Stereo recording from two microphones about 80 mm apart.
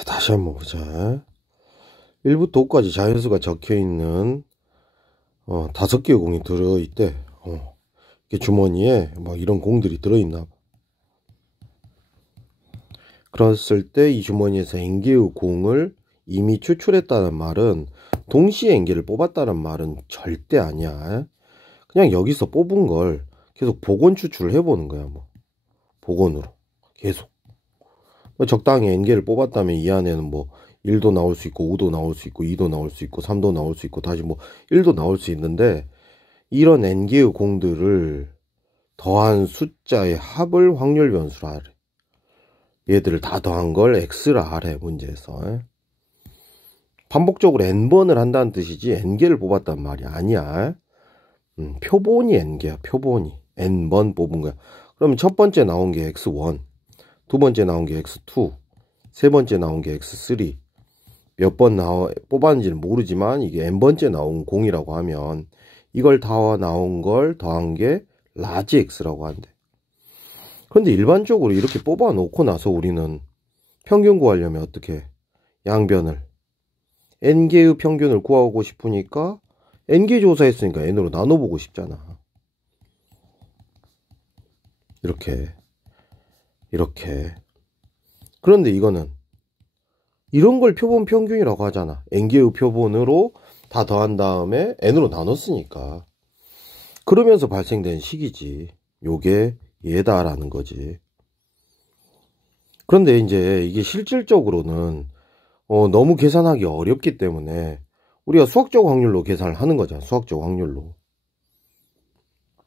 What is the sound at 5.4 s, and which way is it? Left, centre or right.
Speech, right.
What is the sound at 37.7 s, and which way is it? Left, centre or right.
Speech, right.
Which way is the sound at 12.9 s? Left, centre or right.
Right.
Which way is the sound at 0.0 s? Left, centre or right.
Right.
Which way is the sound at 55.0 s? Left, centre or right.
Right.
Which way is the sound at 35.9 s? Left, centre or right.
Right.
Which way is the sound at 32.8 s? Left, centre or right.
Right.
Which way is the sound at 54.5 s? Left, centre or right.
Right.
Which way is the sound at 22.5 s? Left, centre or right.
Right.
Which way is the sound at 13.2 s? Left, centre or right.
Right.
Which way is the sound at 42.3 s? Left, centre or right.
Right.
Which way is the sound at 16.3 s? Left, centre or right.
Right.